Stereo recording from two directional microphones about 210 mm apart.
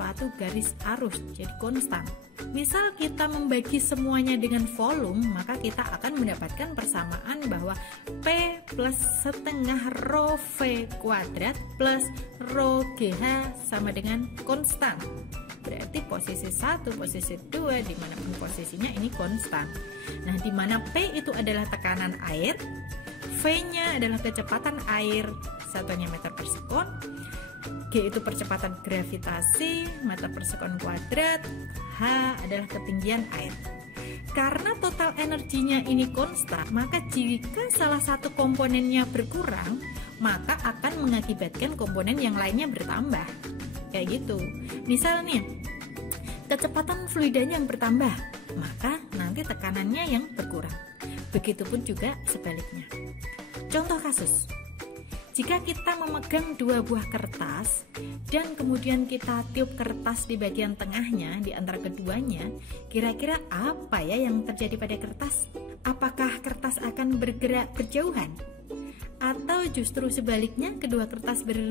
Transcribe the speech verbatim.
sepatu garis arus, jadi konstan. Misal kita membagi semuanya dengan volume, maka kita akan mendapatkan persamaan bahwa P plus setengah rho V kuadrat plus rho G H sama dengan konstan. Berarti posisi satu, posisi dua, dimanapun posisinya ini konstan. Nah, di mana P itu adalah tekanan air, V-nya adalah kecepatan air, satunya meter per sekon, G itu percepatan gravitasi, meter per sekon kuadrat, H adalah ketinggian air. Karena total energinya ini konstan, maka jika salah satu komponennya berkurang, maka akan mengakibatkan komponen yang lainnya bertambah. Kayak gitu. Misalnya, kecepatan fluidanya yang bertambah, maka nanti tekanannya yang berkurang. Begitupun juga sebaliknya. Contoh kasus. Jika kita memegang dua buah kertas dan kemudian kita tiup kertas di bagian tengahnya di antara keduanya, kira-kira apa ya yang terjadi pada kertas? Apakah kertas akan bergerak berjauhan? Atau justru sebaliknya kedua kertas ber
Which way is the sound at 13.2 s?
60° left (ahead or behind).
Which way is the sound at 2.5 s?
55° left (ahead or behind).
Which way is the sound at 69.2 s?
55° left (ahead or behind).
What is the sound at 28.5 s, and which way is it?
Music, 55° left (ahead or behind).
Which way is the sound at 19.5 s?
60° left (ahead or behind).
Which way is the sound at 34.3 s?
55° left (ahead or behind).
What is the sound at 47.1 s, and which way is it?
Music, 55° left (ahead or behind).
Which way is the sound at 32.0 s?
55° left (ahead or behind).